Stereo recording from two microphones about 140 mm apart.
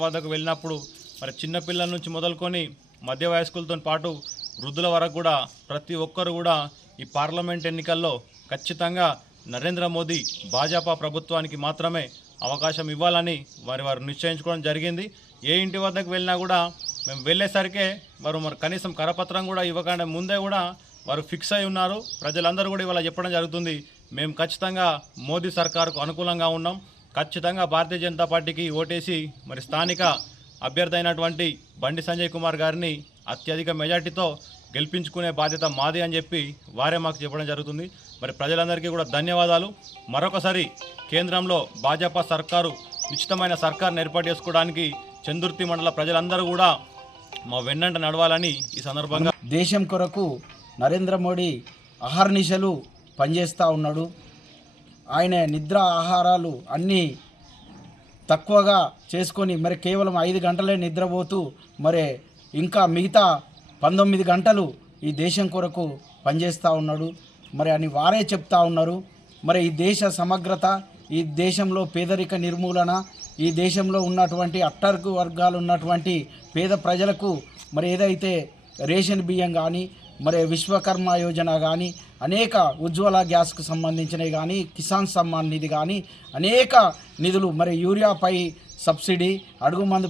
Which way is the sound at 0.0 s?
5° left (ahead or behind).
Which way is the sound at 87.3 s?
5° left (ahead or behind).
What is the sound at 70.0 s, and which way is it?
A man's voice, 10° left (ahead or behind).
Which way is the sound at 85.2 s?
10° left (ahead or behind).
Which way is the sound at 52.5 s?
5° left (ahead or behind).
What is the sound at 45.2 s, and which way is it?
Speech, 5° left (ahead or behind).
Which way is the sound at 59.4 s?
5° left (ahead or behind).